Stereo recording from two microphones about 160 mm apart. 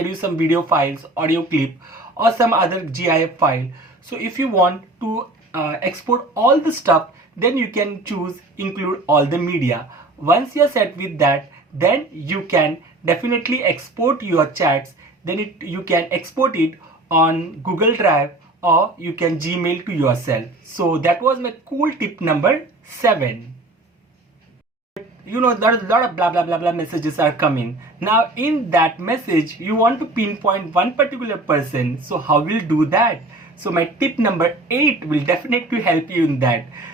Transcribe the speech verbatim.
you some video files, audio clip, or some other GIF file. So if you want to uh, export all the stuff, then you can choose include all the media. Once you're set with that, then you can definitely export your chats. Then it, you can export it on Google Drive, or you can Gmail to yourself. So that was my cool tip number seven. You know, there's a lot of blah blah blah blah messages are coming. Now in that message, you want to pinpoint one particular person. So how will do that? So my tip number eight will definitely help you in that.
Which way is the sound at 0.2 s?
15° right (ahead or behind).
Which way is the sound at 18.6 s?
15° right (ahead or behind).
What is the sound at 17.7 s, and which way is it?
Speech, 15° right (ahead or behind).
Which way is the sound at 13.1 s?
15° right (ahead or behind).